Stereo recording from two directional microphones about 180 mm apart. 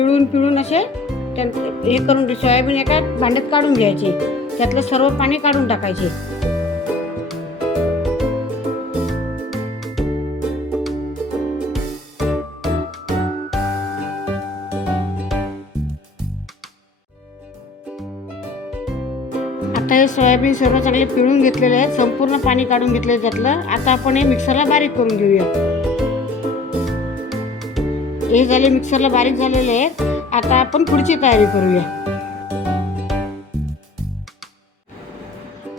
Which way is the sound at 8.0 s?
Centre (ahead or behind).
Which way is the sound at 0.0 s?
35° left (ahead or behind).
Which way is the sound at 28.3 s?
40° left (ahead or behind).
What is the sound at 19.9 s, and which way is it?
Speech, 45° left (ahead or behind).